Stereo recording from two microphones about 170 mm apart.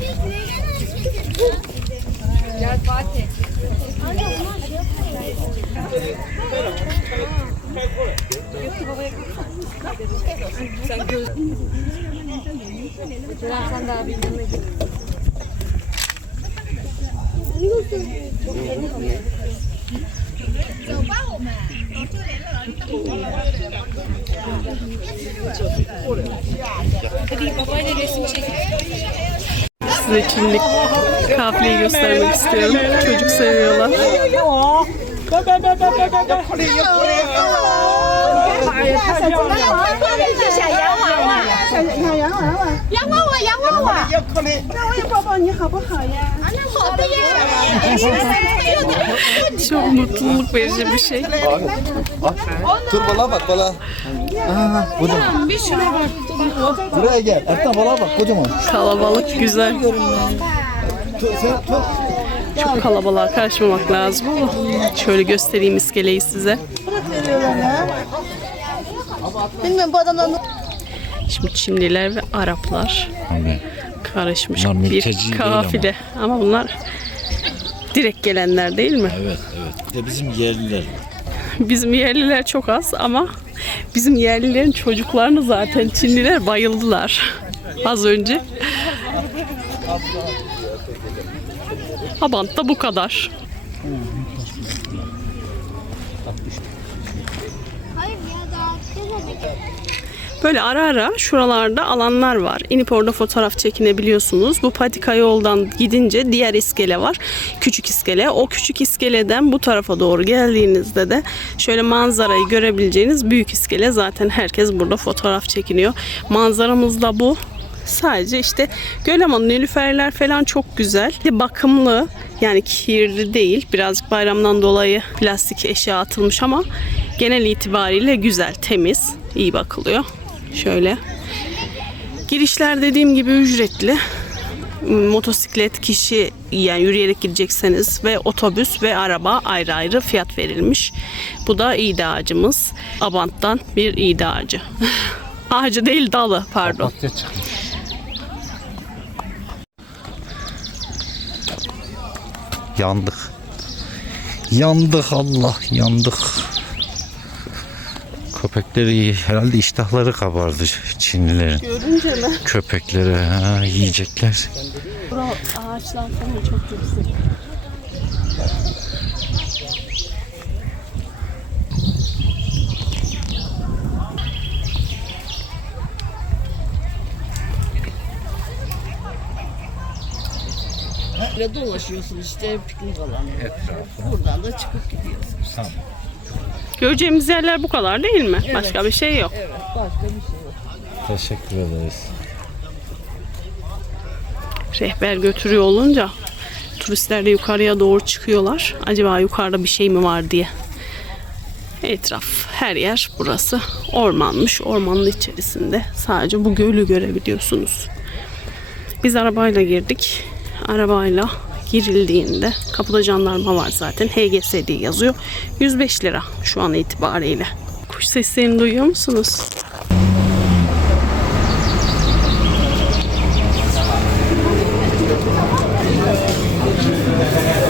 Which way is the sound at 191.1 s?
70° left (ahead or behind).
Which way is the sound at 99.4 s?
70° left (ahead or behind).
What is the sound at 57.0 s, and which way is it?
Speech, 55° right (ahead or behind).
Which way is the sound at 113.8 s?
10° left (ahead or behind).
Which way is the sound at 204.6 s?
5° right (ahead or behind).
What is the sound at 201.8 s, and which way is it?
Speech, 5° left (ahead or behind).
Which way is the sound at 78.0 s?
15° left (ahead or behind).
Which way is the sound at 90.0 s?
90° left.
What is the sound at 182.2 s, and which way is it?
Speech, 90° left.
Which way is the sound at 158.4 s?
10° left (ahead or behind).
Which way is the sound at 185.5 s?
90° left.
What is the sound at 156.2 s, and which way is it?
Bird vocalization, 5° left (ahead or behind).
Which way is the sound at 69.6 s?
Centre (ahead or behind).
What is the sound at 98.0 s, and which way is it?
Vehicle, 50° left (ahead or behind).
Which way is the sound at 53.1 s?
35° left (ahead or behind).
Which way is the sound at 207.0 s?
Centre (ahead or behind).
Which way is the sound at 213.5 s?
5° left (ahead or behind).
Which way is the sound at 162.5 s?
10° left (ahead or behind).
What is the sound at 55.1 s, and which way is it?
A woman's voice, 35° right (ahead or behind).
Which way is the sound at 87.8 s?
5° left (ahead or behind).